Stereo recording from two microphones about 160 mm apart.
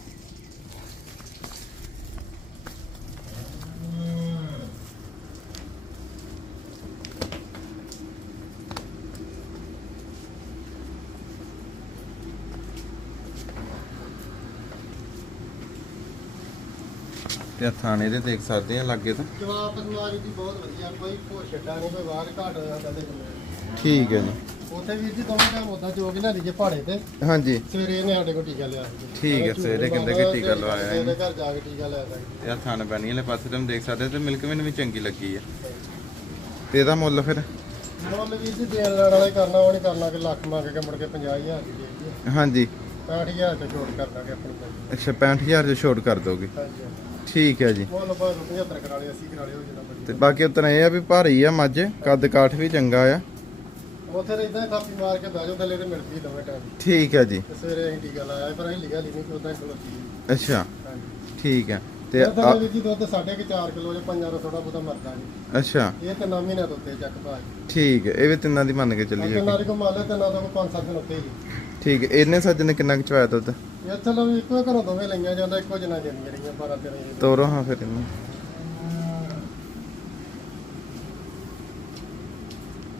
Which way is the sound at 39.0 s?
5° left (ahead or behind).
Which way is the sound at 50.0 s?
20° left (ahead or behind).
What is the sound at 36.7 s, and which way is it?
Speech, 15° left (ahead or behind).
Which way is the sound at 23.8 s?
30° left (ahead or behind).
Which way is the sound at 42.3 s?
20° left (ahead or behind).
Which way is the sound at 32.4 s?
10° left (ahead or behind).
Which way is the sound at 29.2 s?
15° left (ahead or behind).